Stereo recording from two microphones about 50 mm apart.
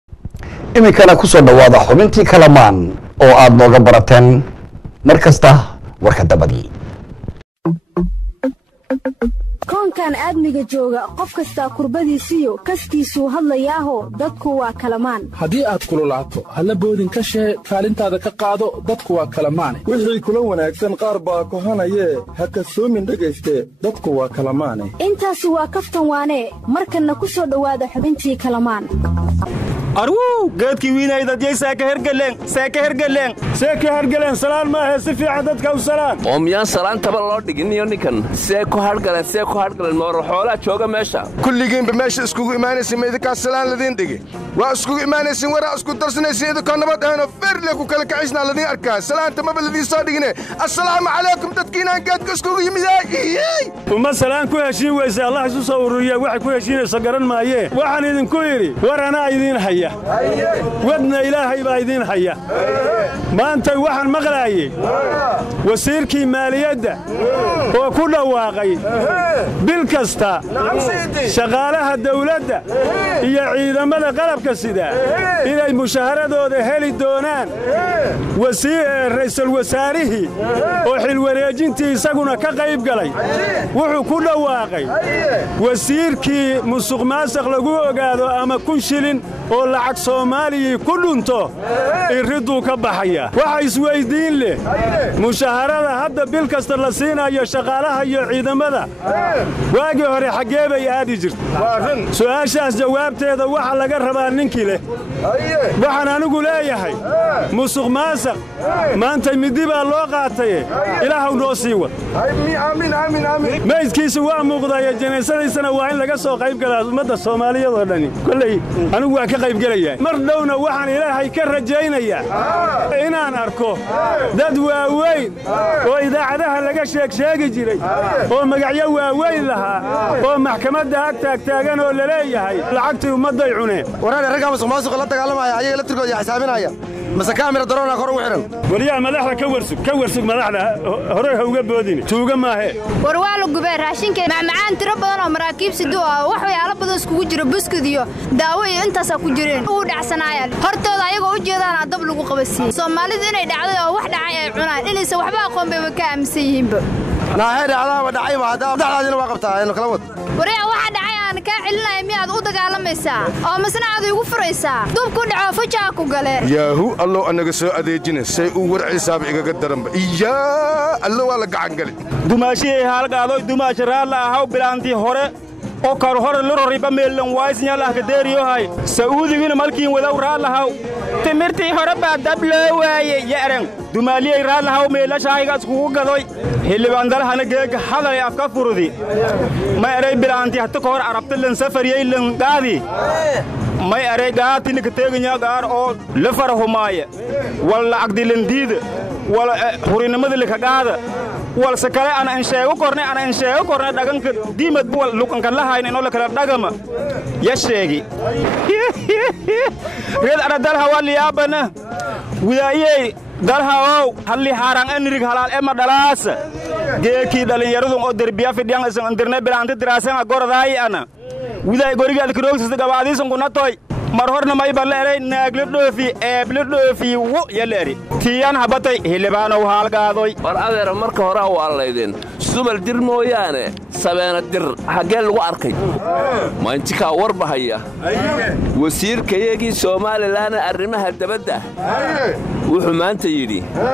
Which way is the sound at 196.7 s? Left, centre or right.
Centre.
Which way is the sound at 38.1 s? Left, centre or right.
Right.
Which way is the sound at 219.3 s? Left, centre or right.
Right.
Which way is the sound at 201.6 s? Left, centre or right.
Centre.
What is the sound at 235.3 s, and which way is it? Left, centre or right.
Speech, right.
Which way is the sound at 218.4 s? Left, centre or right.
Right.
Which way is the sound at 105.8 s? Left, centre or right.
Centre.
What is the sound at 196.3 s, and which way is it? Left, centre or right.
Speech, right.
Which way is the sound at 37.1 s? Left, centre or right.
Right.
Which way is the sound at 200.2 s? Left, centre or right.
Right.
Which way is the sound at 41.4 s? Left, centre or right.
Centre.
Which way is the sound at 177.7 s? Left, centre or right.
Centre.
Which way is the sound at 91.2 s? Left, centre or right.
Centre.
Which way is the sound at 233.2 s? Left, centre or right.
Right.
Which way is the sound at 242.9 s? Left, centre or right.
Left.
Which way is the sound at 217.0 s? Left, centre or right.
Centre.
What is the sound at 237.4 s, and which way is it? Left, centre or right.
Speech, left.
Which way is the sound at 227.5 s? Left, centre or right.
Centre.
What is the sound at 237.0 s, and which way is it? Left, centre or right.
Speech, left.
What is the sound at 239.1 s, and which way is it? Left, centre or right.
Speech, left.